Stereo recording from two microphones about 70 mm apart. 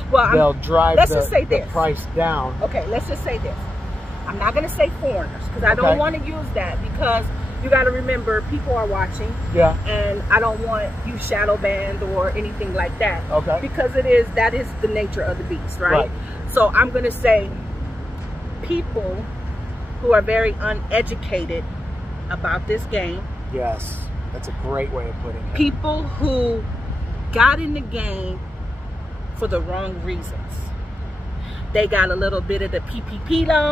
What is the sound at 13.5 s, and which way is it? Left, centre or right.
Speech, right.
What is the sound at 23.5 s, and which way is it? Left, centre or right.
Speech, right.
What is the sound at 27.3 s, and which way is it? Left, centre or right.
Speech, centre.